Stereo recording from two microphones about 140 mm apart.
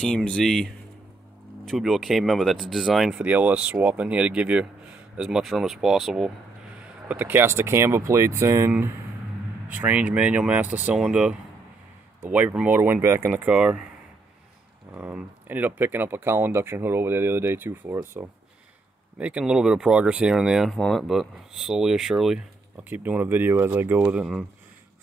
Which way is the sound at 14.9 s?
10° right (ahead or behind).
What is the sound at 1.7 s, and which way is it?
Speech, centre (ahead or behind).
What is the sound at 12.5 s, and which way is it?
Speech, 15° right (ahead or behind).